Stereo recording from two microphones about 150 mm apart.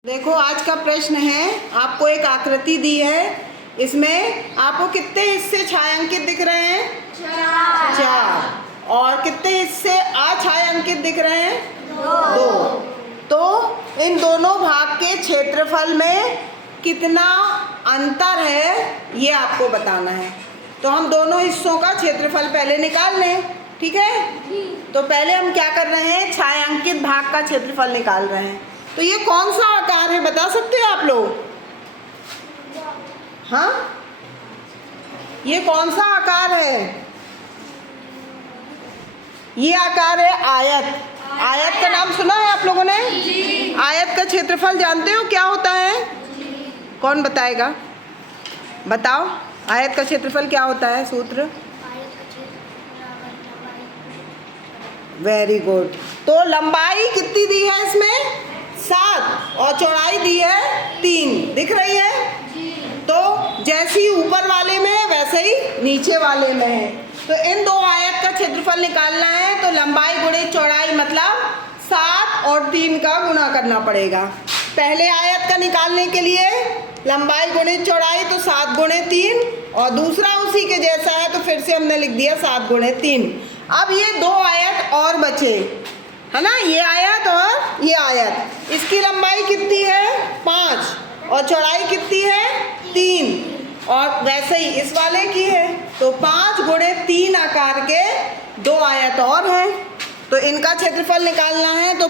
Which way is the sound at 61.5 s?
45° right (ahead or behind).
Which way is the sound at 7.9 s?
45° right (ahead or behind).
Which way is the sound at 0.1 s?
35° right (ahead or behind).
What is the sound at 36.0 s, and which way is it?
A woman's voice, 20° right (ahead or behind).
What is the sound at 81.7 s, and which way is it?
A woman's voice, 50° right (ahead or behind).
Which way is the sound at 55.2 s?
15° right (ahead or behind).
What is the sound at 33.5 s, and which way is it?
A woman's voice, 30° right (ahead or behind).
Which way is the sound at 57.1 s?
30° right (ahead or behind).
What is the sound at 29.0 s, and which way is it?
A woman's voice, 30° right (ahead or behind).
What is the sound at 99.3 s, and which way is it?
A woman's voice, 20° right (ahead or behind).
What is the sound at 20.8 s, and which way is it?
A woman's voice, 40° right (ahead or behind).